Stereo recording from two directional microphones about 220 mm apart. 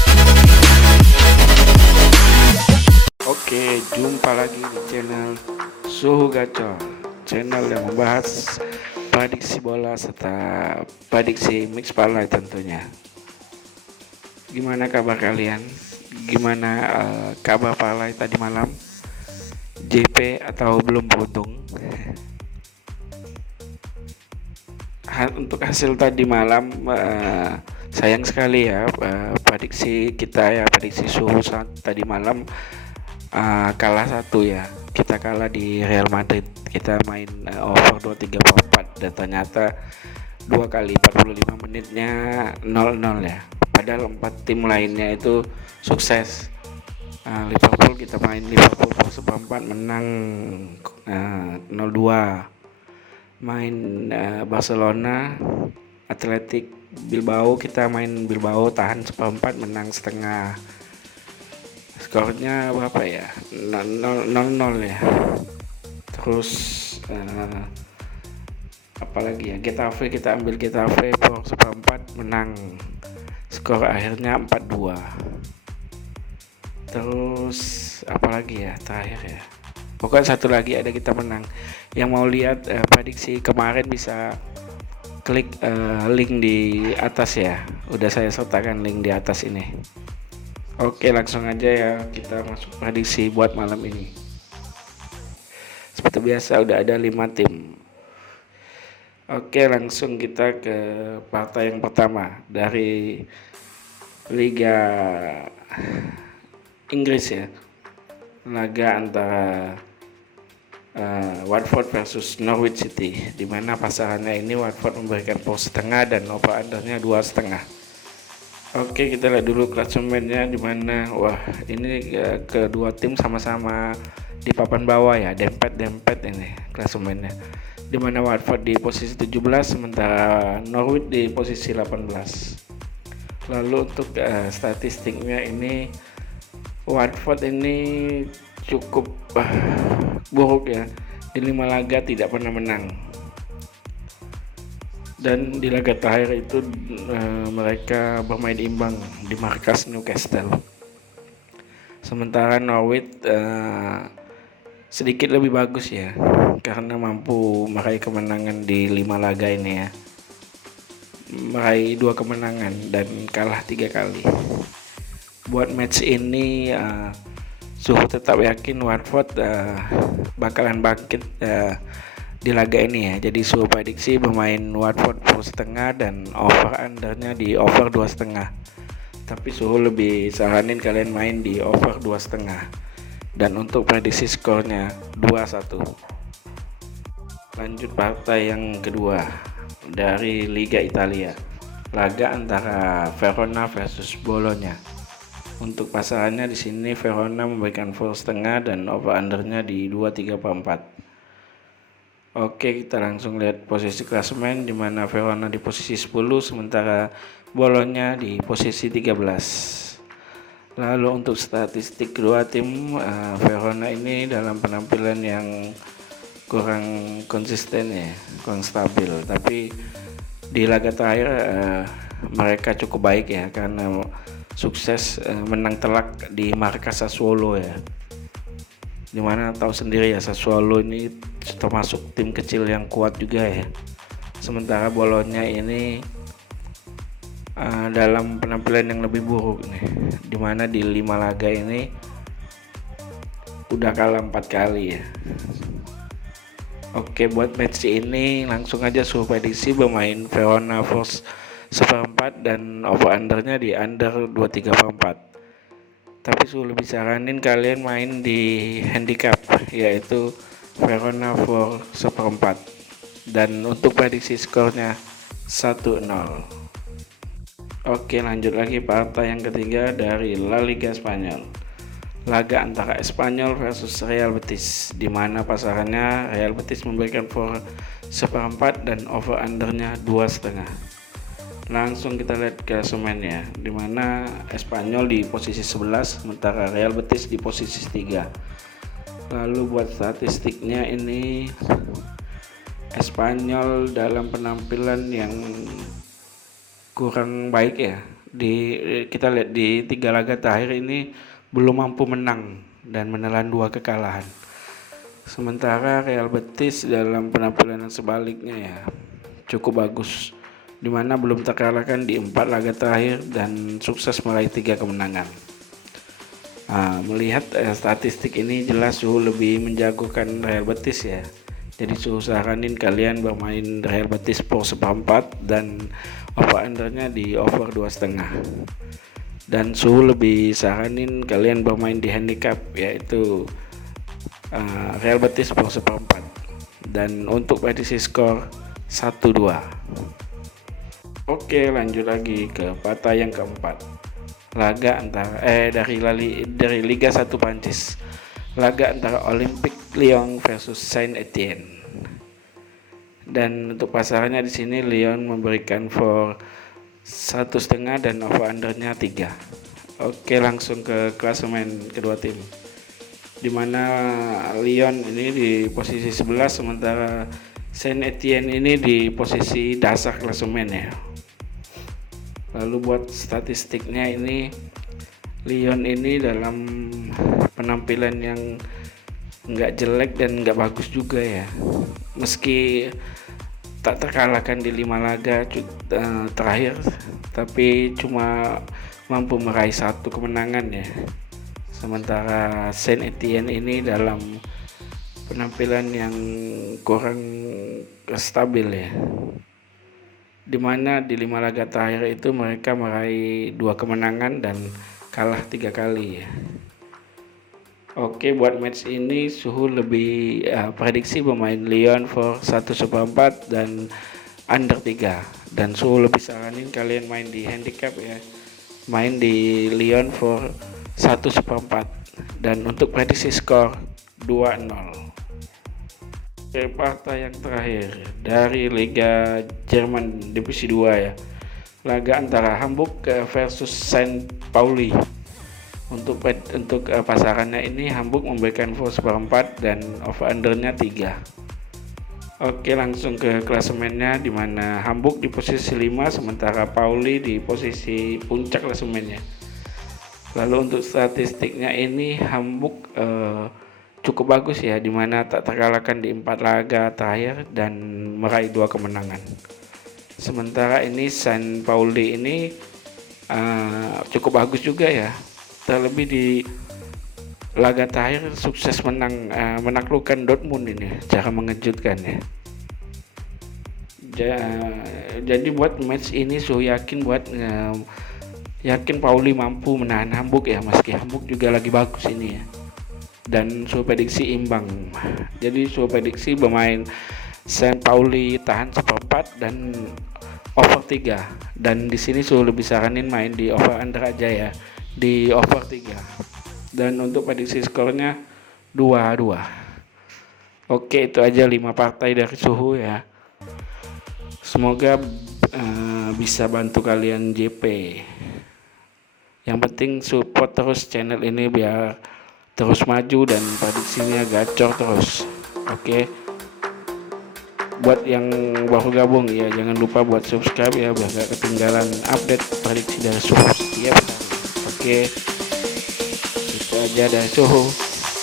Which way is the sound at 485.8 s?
40° left (ahead or behind).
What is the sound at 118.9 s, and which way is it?
Speech, 50° left (ahead or behind).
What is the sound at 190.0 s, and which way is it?
Speech, 45° left (ahead or behind).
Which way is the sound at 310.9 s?
50° left (ahead or behind).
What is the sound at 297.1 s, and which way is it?
Speech, 45° left (ahead or behind).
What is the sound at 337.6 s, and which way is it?
Speech, 50° left (ahead or behind).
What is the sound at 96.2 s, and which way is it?
Speech, 50° left (ahead or behind).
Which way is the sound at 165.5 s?
50° left (ahead or behind).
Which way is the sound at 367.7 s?
50° left (ahead or behind).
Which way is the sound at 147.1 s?
45° left (ahead or behind).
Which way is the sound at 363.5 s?
45° left (ahead or behind).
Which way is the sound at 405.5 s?
45° left (ahead or behind).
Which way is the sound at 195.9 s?
50° left (ahead or behind).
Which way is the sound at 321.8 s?
45° left (ahead or behind).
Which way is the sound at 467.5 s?
50° left (ahead or behind).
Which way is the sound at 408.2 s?
40° left (ahead or behind).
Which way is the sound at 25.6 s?
50° left (ahead or behind).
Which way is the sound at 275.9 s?
50° left (ahead or behind).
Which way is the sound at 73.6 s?
50° left (ahead or behind).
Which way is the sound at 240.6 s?
50° left (ahead or behind).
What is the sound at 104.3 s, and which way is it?
Speech, 40° left (ahead or behind).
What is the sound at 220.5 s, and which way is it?
Speech, 50° left (ahead or behind).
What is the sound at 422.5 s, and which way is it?
Speech, 50° left (ahead or behind).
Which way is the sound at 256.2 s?
50° left (ahead or behind).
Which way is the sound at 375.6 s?
45° left (ahead or behind).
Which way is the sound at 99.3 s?
50° left (ahead or behind).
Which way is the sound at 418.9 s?
50° left (ahead or behind).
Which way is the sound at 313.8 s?
50° left (ahead or behind).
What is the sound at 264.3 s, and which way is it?
Speech, 50° left (ahead or behind).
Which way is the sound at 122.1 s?
50° left (ahead or behind).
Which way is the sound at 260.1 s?
50° left (ahead or behind).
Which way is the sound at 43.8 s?
50° left (ahead or behind).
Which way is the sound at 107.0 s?
45° left (ahead or behind).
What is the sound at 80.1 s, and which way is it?
Speech, 50° left (ahead or behind).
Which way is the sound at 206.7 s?
50° left (ahead or behind).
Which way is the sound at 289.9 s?
40° left (ahead or behind).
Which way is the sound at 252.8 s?
50° left (ahead or behind).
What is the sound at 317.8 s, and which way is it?
Speech, 50° left (ahead or behind).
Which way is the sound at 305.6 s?
50° left (ahead or behind).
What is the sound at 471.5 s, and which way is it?
Speech, 45° left (ahead or behind).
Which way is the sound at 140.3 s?
45° left (ahead or behind).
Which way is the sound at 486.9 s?
50° left (ahead or behind).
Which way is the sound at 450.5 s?
45° left (ahead or behind).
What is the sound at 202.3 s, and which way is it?
Speech, 45° left (ahead or behind).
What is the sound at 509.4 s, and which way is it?
Speech, 50° left (ahead or behind).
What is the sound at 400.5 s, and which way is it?
Speech, 50° left (ahead or behind).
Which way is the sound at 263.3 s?
Centre (ahead or behind).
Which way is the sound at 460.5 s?
45° left (ahead or behind).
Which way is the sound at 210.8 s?
50° left (ahead or behind).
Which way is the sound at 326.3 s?
50° left (ahead or behind).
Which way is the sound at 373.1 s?
45° left (ahead or behind).